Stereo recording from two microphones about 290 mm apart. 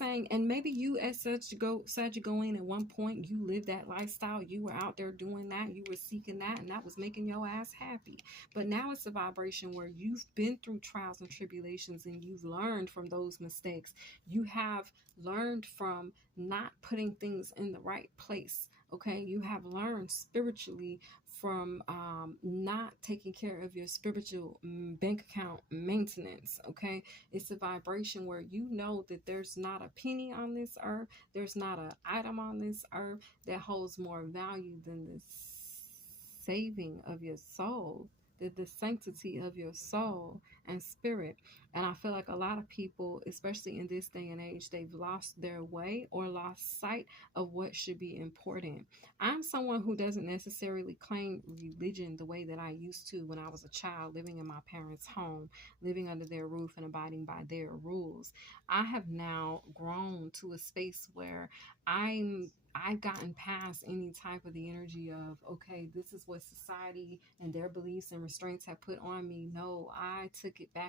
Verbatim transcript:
thing, and maybe you as such go Sagittarius at one point, you lived that lifestyle, you were out there doing that, you were seeking that, and that was making your ass happy. But now it's a vibration where you've been through trials and tribulations, and you've learned from those mistakes. You have learned from not putting things in the right place. Okay, you have learned spiritually from um, not taking care of your spiritual bank account maintenance. Okay, it's a vibration where you know that there's not a penny on this earth, there's not an item on this earth that holds more value than the saving of your soul, the, the sanctity of your soul and spirit. And I feel like a lot of people, especially in this day and age, they've lost their way or lost sight of what should be important. I'm someone who doesn't necessarily claim religion the way that I used to when I was a child, living in my parents' home, living under their roof and abiding by their rules. I have now grown to a space where I'm I've gotten past any type of the energy of, okay, this is what society and their beliefs and restraints have put on me. No, I took it back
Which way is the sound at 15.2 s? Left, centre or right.
Right.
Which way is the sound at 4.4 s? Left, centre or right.
Right.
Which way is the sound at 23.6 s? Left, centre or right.
Right.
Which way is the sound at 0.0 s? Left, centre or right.
Right.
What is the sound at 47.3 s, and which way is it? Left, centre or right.
A woman's voice, right.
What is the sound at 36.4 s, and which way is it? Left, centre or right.
Speech, right.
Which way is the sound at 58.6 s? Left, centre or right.
Right.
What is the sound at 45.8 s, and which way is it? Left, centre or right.
Speech, right.